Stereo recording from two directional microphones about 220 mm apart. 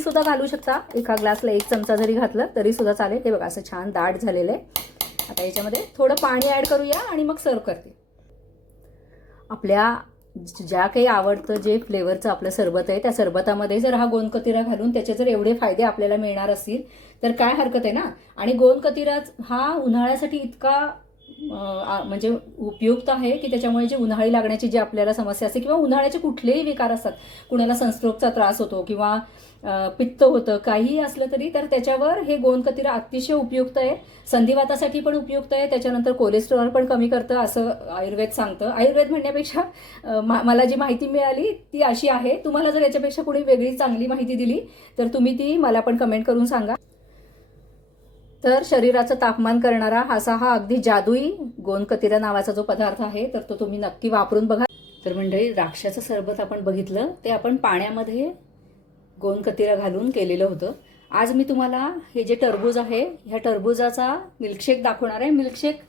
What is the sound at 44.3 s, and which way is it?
A woman's voice, 30° left (ahead or behind).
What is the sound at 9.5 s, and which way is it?
Speech, 10° left (ahead or behind).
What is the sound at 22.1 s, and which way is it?
A woman's voice, 25° left (ahead or behind).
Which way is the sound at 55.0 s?
35° left (ahead or behind).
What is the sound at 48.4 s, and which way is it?
A woman's voice, 20° left (ahead or behind).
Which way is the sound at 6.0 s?
15° left (ahead or behind).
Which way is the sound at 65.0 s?
25° left (ahead or behind).